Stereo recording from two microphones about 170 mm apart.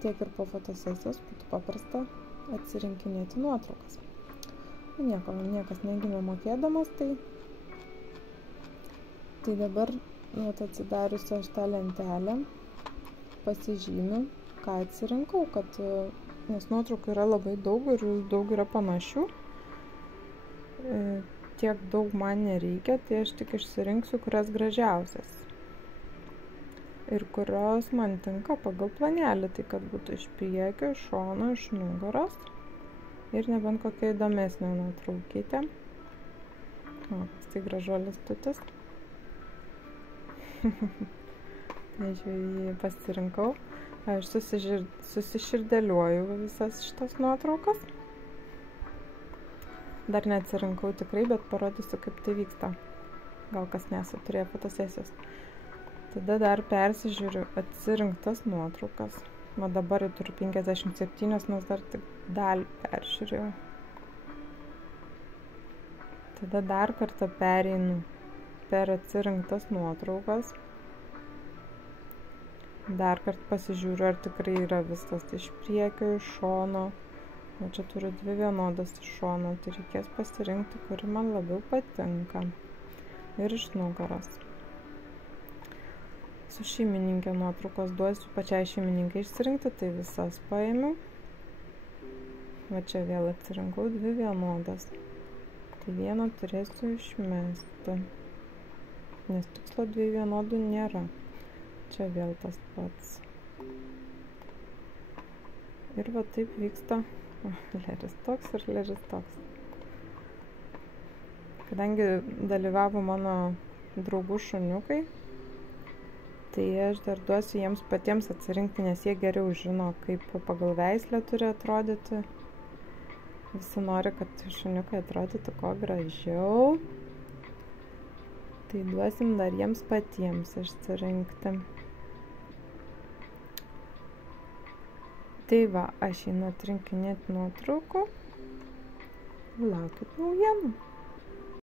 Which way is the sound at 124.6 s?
30° right (ahead or behind).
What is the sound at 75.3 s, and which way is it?
Speech, 40° right (ahead or behind).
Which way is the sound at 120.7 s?
45° right (ahead or behind).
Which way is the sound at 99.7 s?
40° right (ahead or behind).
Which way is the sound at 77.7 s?
40° right (ahead or behind).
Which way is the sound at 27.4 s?
35° right (ahead or behind).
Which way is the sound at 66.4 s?
35° right (ahead or behind).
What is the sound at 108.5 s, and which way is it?
Speech, 40° right (ahead or behind).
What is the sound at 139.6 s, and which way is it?
Speech, 15° right (ahead or behind).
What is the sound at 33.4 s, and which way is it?
Speech, 40° right (ahead or behind).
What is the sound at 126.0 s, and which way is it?
Speech, 45° right (ahead or behind).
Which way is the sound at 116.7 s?
40° right (ahead or behind).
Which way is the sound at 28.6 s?
15° right (ahead or behind).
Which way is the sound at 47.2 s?
30° right (ahead or behind).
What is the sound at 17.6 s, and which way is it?
Speech, 35° right (ahead or behind).